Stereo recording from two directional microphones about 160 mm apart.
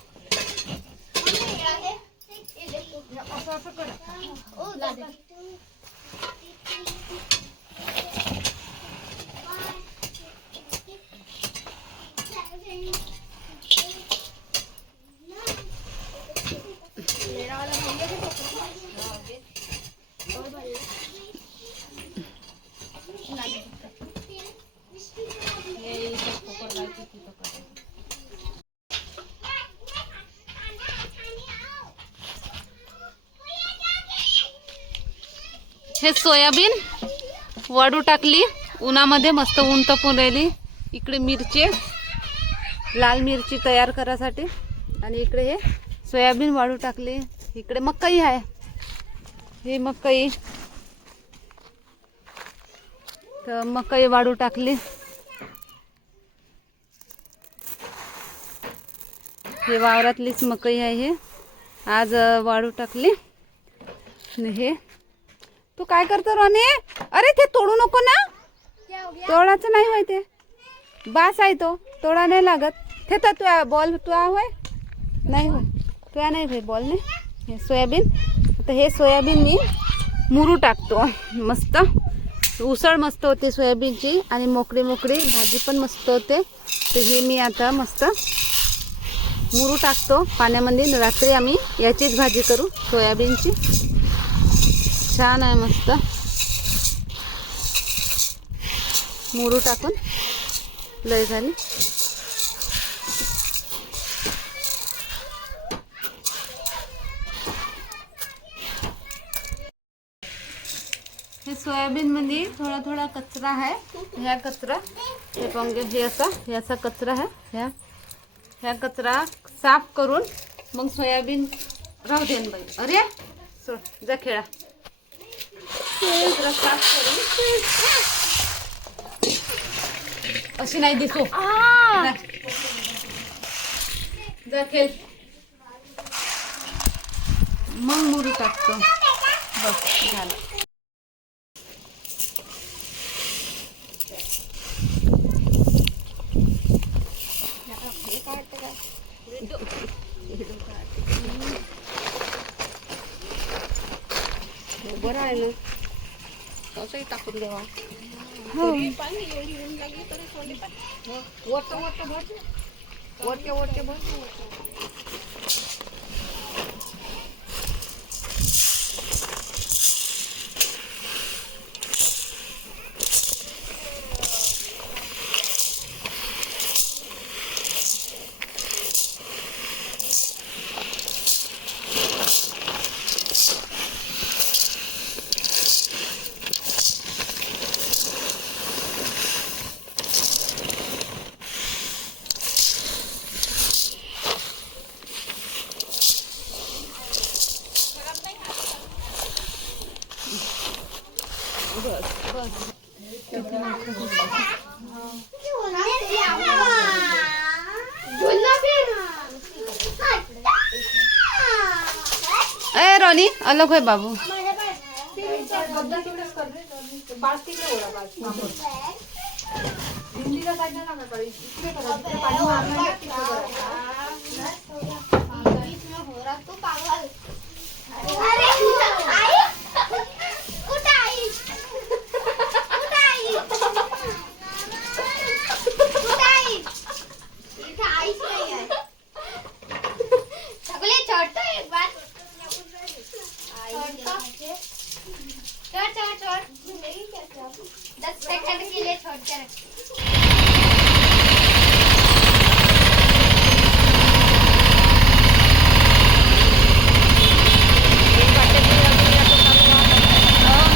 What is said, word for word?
असं असं करा. हे सोयाबीन वाळू टाकली उन्हामध्ये, मस्त ऊन तपून राहिली. इकडे मिरची, लाल मिरची तयार करायसाठी, आणि इकडे हे सोयाबीन वाळू टाकली. इकडे मक्काई आहे, हे मक्काई, तर मक्काई वाळू टाकली. हे वावरातलीच मक्काई आहे, हे आज वाळू टाकली. हे तू काय करतो रोने? अरे ते तोडू नको ना, तोडायचं नाही होय, ते बास आहे, तो तोडा नाही लागत. ते तर तुया बॉल तुया होय नाही होय, तुया नाही होय बॉल ने. हे सोयाबीन, आता हे सोयाबीन मी मुरू टाकतो. मस्त उसळ मस्त होते सोयाबीनची, आणि मोकळी मोकळी भाजी पण मस्त होते. तर हे मी आता मस्त मुरू टाकतो पाण्यामध्ये. रात्री आम्ही याचीच भाजी करू, सोयाबीनची. छान आहे मस्त मुरू टाकून. लय झाली. हे सोयाबीन मध्ये थोडा थोडा कचरा आहे. ह्या कचरा हे पंगे हे असा याचा कचरा आहे. ह्या ह्या कचरा साफ करून मग सोयाबीन राहू दे बाई. अरे सोड, जा खेळा. कचरा साफ करून अशी नाही दिसो, जा खेळ. मग मुरू टाकतो. बस झालं. बरं आहे ना, तसंही टाकून द्यावा. पाणी एवढी ऊन लागली तरी सोडली पण वरचं वरचं भर, वरच्या वरच्या भर. ए रोनी अलग है बाबू. दस सेकंड के लिए छोड़ कर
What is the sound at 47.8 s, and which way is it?
Speech, centre (ahead or behind).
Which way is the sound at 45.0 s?
20° left (ahead or behind).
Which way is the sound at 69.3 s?
5° left (ahead or behind).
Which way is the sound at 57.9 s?
15° left (ahead or behind).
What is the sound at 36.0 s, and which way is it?
Speech, 5° left (ahead or behind).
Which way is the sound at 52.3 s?
Centre (ahead or behind).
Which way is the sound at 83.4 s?
25° right (ahead or behind).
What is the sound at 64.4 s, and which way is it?
Speech, 10° left (ahead or behind).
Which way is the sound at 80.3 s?
5° left (ahead or behind).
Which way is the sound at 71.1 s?
Centre (ahead or behind).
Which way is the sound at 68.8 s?
20° left (ahead or behind).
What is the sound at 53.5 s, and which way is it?
Speech, 10° left (ahead or behind).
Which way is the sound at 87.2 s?
10° right (ahead or behind).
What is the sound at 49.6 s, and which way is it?
Speech, centre (ahead or behind).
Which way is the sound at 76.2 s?
10° left (ahead or behind).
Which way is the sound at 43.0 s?
10° left (ahead or behind).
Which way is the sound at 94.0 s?
20° right (ahead or behind).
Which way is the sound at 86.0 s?
25° right (ahead or behind).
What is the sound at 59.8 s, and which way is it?
Speech, 5° left (ahead or behind).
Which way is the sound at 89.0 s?
35° right (ahead or behind).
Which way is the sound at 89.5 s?
20° right (ahead or behind).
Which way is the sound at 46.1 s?
5° left (ahead or behind).